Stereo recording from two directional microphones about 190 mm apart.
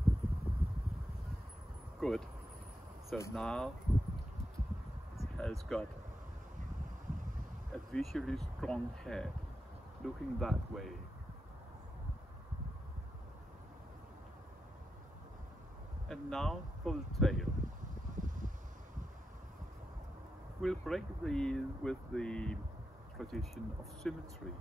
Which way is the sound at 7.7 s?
Centre (ahead or behind).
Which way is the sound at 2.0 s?
5° left (ahead or behind).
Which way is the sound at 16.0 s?
Centre (ahead or behind).